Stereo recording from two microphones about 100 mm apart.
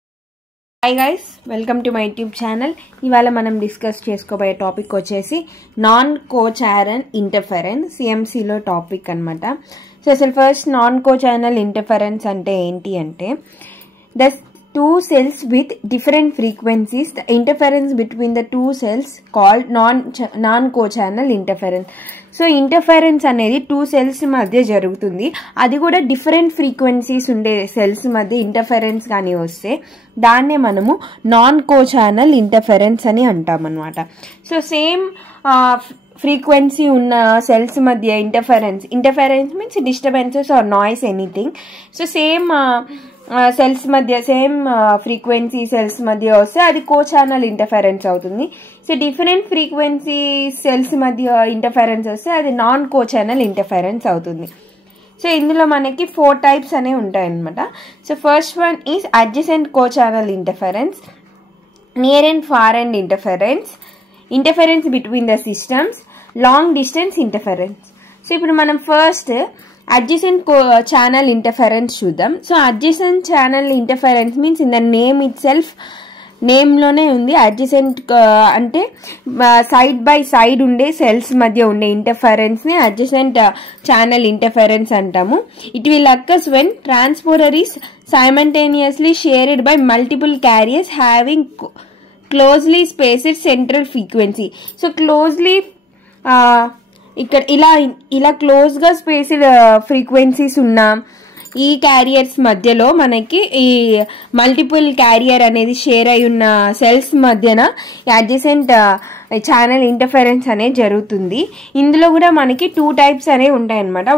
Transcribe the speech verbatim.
Hi guys, welcome to my YouTube channel. ఇవాళ మనం discuss చేసుకోబోయే టాపిక్ వచ్చేసి నాన్ కోచానల్ ఇంటర్ఫరెన్స్ సిఎంసి లో టాపిక్ అన్నమాట. సో అసలు ఫస్ట్ నాన్ కోచానల్ ఇంటర్ఫరెన్స్ అంటే ఏంటి అంటే the two cells with different frequencies, the interference between the two cells called non non cochannel interference. So interference అనేది టూ సెల్స్ మధ్య జరుగుతుంది, అది కూడా డిఫరెంట్ ఫ్రీక్వెన్సీస్ ఉండే సెల్స్ మధ్య ఇంటర్ఫరెన్స్ కానీ వస్తే దాన్నే మనము నాన్ కోచానల్ ఇంటర్ఫరెన్స్ అని అంటాం అన్నమాట. సో సేమ్ ఫ్రీక్వెన్సీ ఉన్న సెల్స్ మధ్య interference interference means disturbances are noise anything. So same cells మధ్య సేమ్ ఫ్రీక్వెన్సీ సెల్స్ మధ్య వస్తే అది కోచానల్ ఇంటర్ఫరెన్స్ అవుతుంది. సో డిఫరెంట్ ఫ్రీక్వెన్సీ సెల్స్ మధ్య ఇంటర్ఫరెన్స్ వస్తే అది నాన్ కోచానల్ ఇంటర్ఫరెన్స్ అవుతుంది. సో ఇందులో మనకి ఫోర్ టైప్స్ అనేవి ఉంటాయన్నమాట. So first one is adjacent కోచానల్ interference, near and for and interference, interference between the systems, long distance interference. So ఇప్పుడు మనం ఫస్ట్ adjacent channel interference చూద్దాం. So adjacent channel interference means in the name itself, name లోనే ఉంది. Adjacent అంటే side by side ఉండే cells మధ్య ఉండే interference ని అడ్జసెంట్ ఛానల్ ఇంటర్ఫరెన్స్ అంటాము. It will occurs when transporter is simultaneously shared by multiple carriers having closely spaced central frequency. So closely ఇక్కడ ఇలా ఇలా క్లోజ్ గా స్పేస్డ్ ఫ్రీక్వెన్సీస్ ఉన్న ఈ క్యారియర్స్ మధ్యలో మనకి ఈ మల్టిపుల్ క్యారియర్ అనేది షేర్ అయి ఉన్న సెల్స్ మధ్యన అడ్జసెంట్ ఛానల్ ఇంటర్ఫరెన్స్ అనేది జరుగుతుంది. ఇందులో కూడా మనకి టూ టైప్స్ అనేవి ఉంటాయి అన్నమాట.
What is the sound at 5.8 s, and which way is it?
Speech, 40° left (ahead or behind).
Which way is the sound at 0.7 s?
Centre (ahead or behind).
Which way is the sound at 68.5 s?
25° left (ahead or behind).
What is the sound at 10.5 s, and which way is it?
Speech, 20° left (ahead or behind).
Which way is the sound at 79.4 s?
30° left (ahead or behind).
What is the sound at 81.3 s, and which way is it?
A woman's voice, 15° left (ahead or behind).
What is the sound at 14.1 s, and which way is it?
Speech, 25° left (ahead or behind).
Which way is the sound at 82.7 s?
45° left (ahead or behind).